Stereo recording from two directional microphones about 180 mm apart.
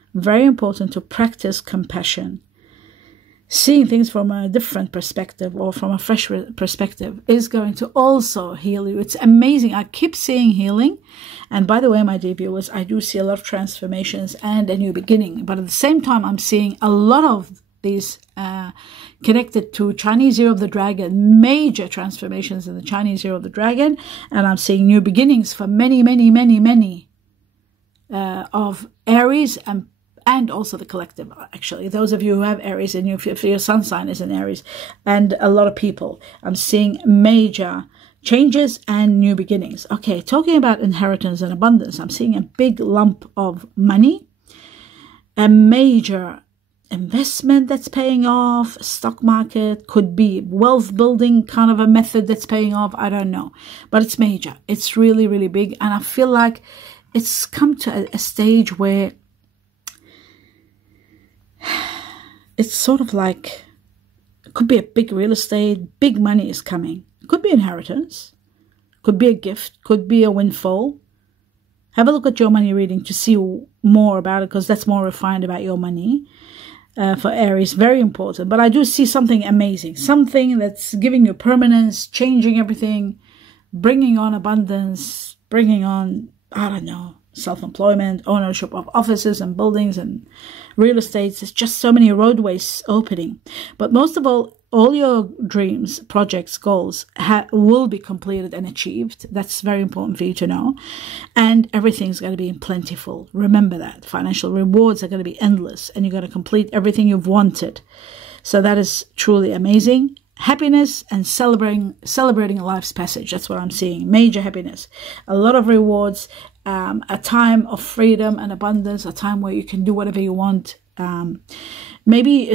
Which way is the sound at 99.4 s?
35° right (ahead or behind).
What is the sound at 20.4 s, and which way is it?
Speech, 25° right (ahead or behind).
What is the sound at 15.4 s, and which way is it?
Speech, 40° right (ahead or behind).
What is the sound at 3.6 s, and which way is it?
Speech, 35° right (ahead or behind).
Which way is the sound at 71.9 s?
35° right (ahead or behind).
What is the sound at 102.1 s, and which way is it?
Speech, 35° right (ahead or behind).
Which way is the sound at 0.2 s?
35° right (ahead or behind).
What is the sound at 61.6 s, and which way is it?
Gasp, 30° right (ahead or behind).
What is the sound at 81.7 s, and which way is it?
Speech, 25° right (ahead or behind).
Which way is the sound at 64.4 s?
30° right (ahead or behind).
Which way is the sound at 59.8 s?
25° right (ahead or behind).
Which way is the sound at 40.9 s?
35° right (ahead or behind).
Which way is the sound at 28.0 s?
25° right (ahead or behind).